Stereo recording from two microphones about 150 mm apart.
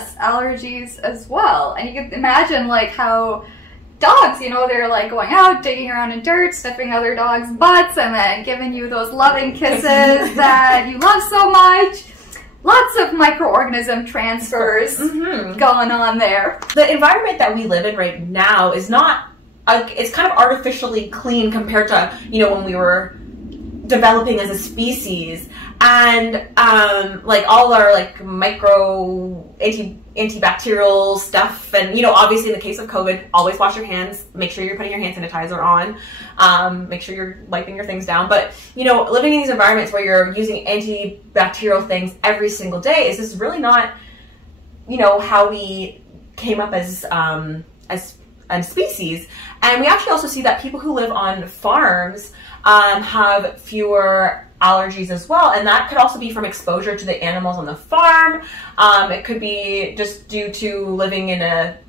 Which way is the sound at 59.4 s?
20° right (ahead or behind).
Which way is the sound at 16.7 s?
20° right (ahead or behind).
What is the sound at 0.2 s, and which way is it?
A woman's voice, 20° left (ahead or behind).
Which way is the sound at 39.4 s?
20° right (ahead or behind).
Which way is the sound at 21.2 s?
20° right (ahead or behind).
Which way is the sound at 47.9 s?
20° right (ahead or behind).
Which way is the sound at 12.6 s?
10° left (ahead or behind).